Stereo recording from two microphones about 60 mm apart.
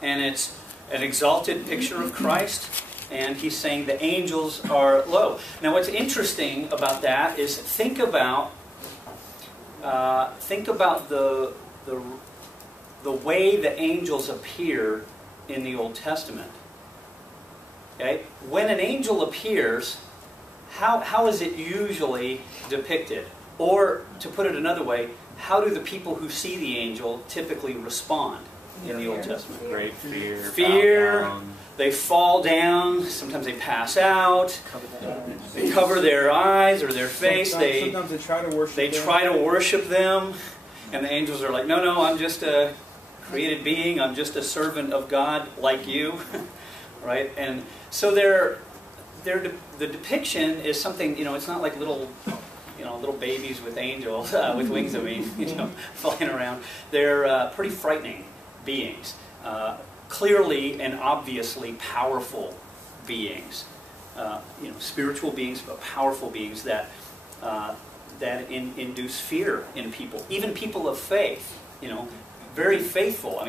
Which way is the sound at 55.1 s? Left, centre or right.
Centre.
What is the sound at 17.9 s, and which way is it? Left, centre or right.
Speech, centre.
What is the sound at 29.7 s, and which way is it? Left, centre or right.
Speech, right.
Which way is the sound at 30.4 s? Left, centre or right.
Centre.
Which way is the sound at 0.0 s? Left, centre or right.
Centre.